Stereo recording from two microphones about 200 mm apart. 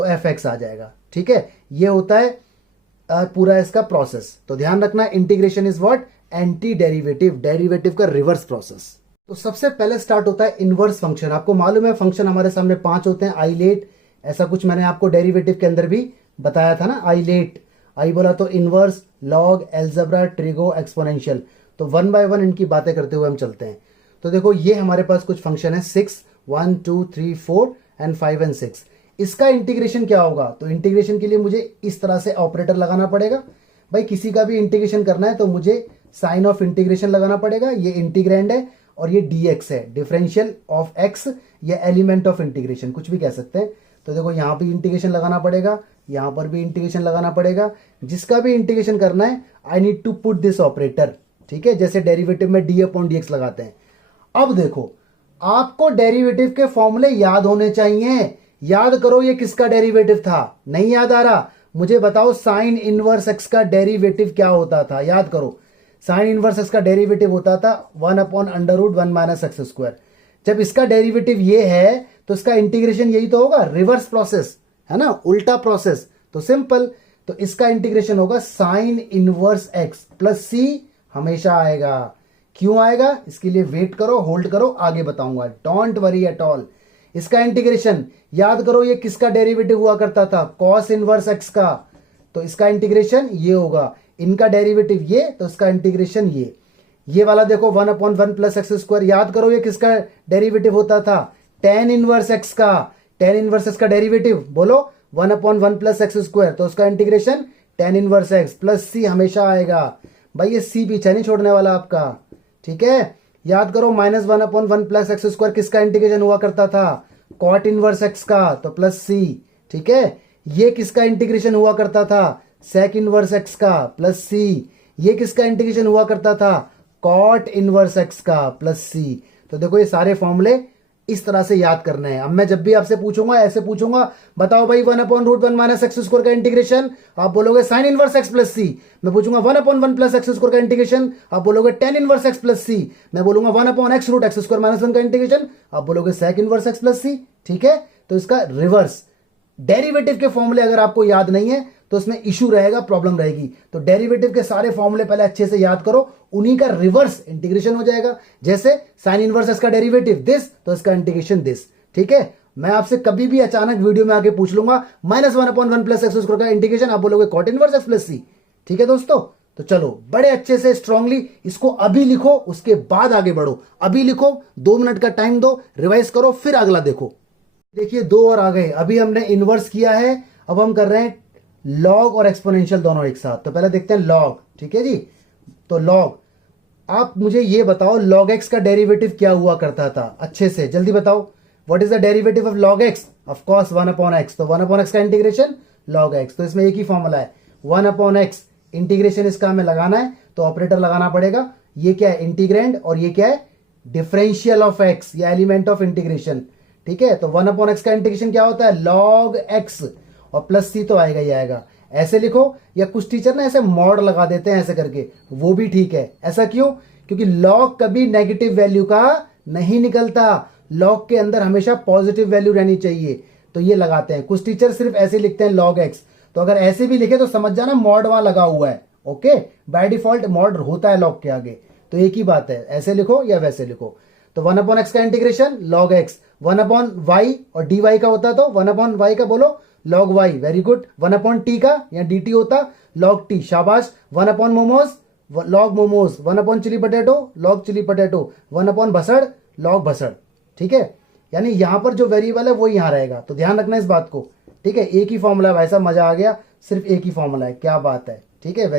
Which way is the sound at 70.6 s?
45° right (ahead or behind).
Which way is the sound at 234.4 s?
50° right (ahead or behind).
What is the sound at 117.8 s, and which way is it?
Speech, 45° right (ahead or behind).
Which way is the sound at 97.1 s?
50° right (ahead or behind).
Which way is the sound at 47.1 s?
50° right (ahead or behind).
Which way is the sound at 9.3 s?
50° right (ahead or behind).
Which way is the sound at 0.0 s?
50° right (ahead or behind).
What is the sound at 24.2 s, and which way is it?
Speech, 50° right (ahead or behind).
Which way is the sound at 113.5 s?
50° right (ahead or behind).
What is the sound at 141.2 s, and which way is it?
Speech, 45° right (ahead or behind).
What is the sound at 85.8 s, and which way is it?
Speech, 45° right (ahead or behind).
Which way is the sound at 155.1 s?
45° right (ahead or behind).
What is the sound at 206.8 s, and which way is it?
A man's voice, 50° right (ahead or behind).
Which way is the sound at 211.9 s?
50° right (ahead or behind).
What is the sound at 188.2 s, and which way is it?
A man's voice, 50° right (ahead or behind).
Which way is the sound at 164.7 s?
50° right (ahead or behind).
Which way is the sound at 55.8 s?
45° right (ahead or behind).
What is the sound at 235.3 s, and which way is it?
Speech, 50° right (ahead or behind).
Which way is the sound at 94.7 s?
50° right (ahead or behind).